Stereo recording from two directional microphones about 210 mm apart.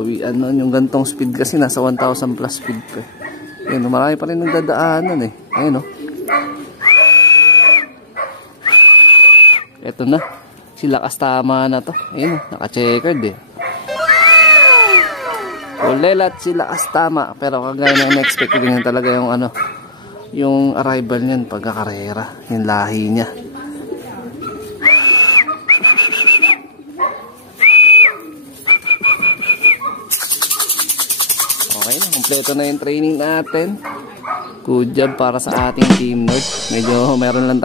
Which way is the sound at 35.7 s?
Centre (ahead or behind).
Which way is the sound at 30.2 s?
20° left (ahead or behind).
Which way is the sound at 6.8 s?
20° left (ahead or behind).